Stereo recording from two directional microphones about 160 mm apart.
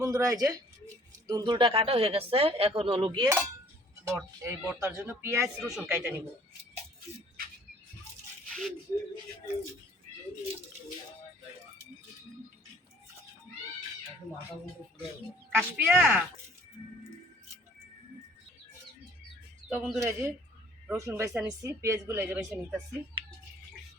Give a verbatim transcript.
বন্ধুরা এই যে দুন্দুলটা কাটা হয়ে গেছে, এখন হলো গিয়ে এই ভর্তার জন্য পেঁয়াজ রসুন কাইটা নিব। কাশপিয়া তো বন্ধুরা এই যে রসুন বাইসা নিচ্ছি, পেঁয়াজ গুলো এই যে বাইসা নিতেছি।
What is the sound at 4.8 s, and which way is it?
Speech, 15° right (ahead or behind).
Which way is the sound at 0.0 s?
20° right (ahead or behind).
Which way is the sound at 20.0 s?
15° right (ahead or behind).